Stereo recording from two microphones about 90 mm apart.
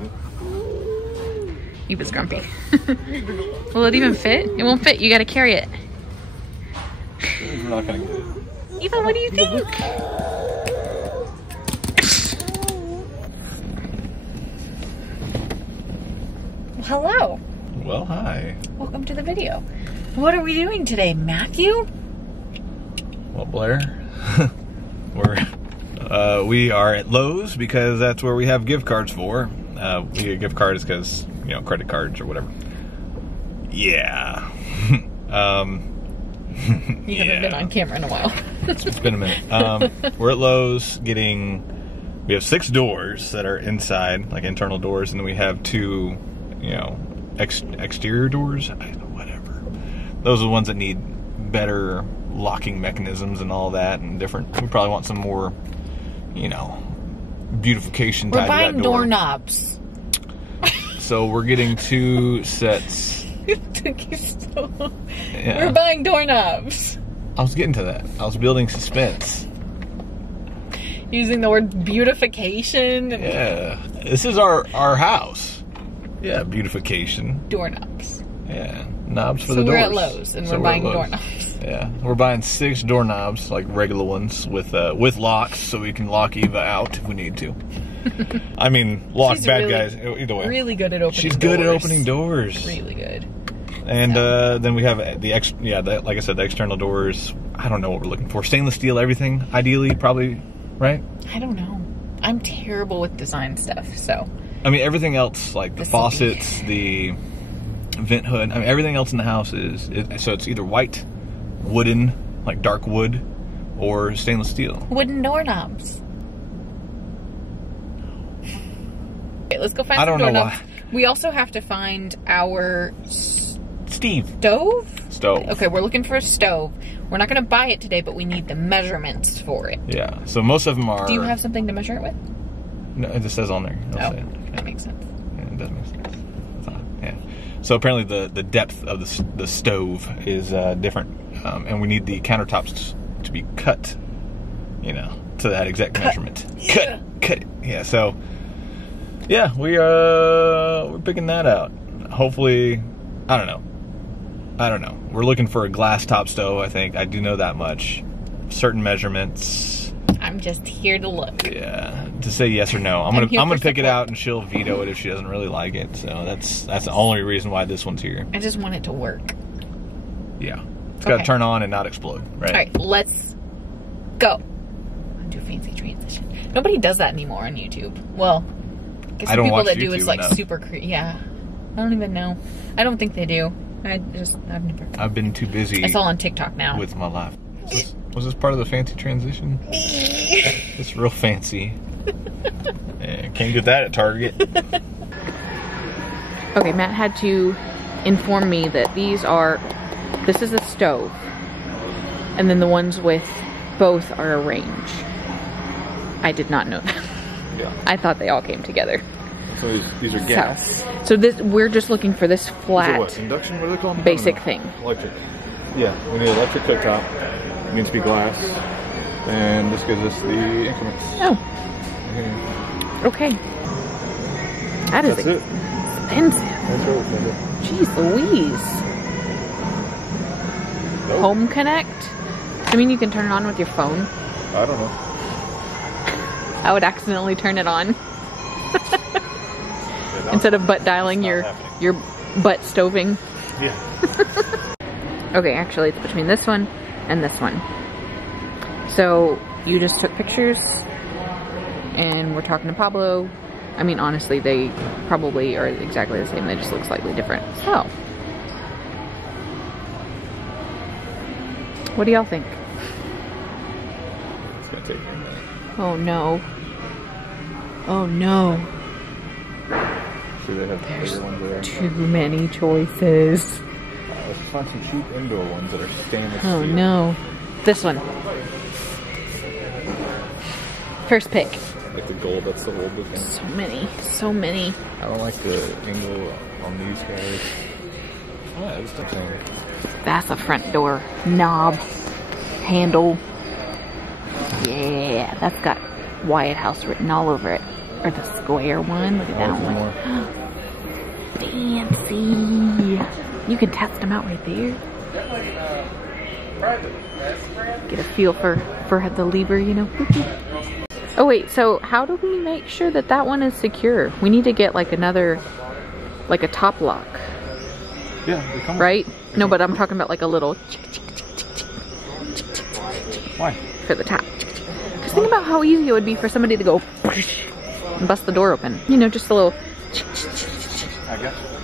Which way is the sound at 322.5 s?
15° left (ahead or behind).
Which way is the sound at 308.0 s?
20° right (ahead or behind).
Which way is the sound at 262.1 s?
10° left (ahead or behind).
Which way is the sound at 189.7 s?
20° right (ahead or behind).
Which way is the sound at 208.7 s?
5° left (ahead or behind).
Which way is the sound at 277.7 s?
15° right (ahead or behind).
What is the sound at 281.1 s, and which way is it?
Speech, centre (ahead or behind).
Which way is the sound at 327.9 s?
10° right (ahead or behind).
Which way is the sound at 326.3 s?
20° left (ahead or behind).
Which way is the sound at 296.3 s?
20° right (ahead or behind).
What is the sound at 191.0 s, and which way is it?
Speech, 15° left (ahead or behind).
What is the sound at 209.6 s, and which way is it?
Speech, 20° right (ahead or behind).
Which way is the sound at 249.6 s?
20° right (ahead or behind).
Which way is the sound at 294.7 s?
20° right (ahead or behind).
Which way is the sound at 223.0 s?
15° left (ahead or behind).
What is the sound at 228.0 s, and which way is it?
Speech, 20° left (ahead or behind).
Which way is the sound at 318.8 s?
Centre (ahead or behind).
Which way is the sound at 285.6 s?
20° right (ahead or behind).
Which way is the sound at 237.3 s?
15° right (ahead or behind).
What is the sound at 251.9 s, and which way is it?
Speech, 30° right (ahead or behind).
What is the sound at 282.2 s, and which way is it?
Speech, 20° right (ahead or behind).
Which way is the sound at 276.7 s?
Centre (ahead or behind).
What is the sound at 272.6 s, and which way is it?
Speech, centre (ahead or behind).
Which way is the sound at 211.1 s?
5° left (ahead or behind).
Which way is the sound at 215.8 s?
30° right (ahead or behind).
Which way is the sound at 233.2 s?
15° right (ahead or behind).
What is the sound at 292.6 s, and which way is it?
Speech, 15° right (ahead or behind).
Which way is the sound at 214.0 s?
5° left (ahead or behind).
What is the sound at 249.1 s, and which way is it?
Speech, centre (ahead or behind).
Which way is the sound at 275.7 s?
20° right (ahead or behind).